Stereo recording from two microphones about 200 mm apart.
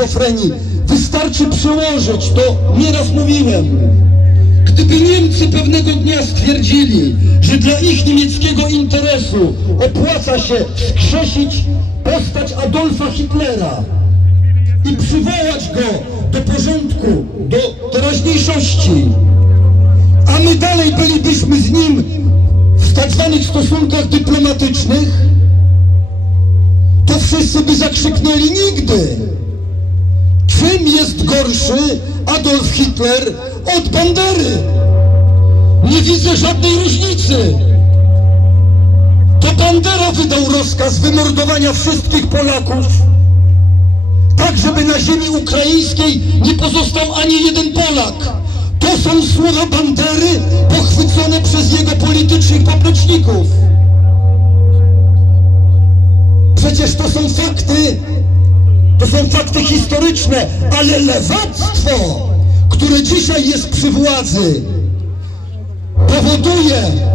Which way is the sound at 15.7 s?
70° right (ahead or behind).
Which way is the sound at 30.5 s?
15° left (ahead or behind).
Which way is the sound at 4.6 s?
55° left (ahead or behind).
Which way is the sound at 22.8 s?
15° left (ahead or behind).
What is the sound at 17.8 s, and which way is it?
A man's voice, 20° right (ahead or behind).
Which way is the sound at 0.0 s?
20° left (ahead or behind).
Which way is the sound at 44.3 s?
15° left (ahead or behind).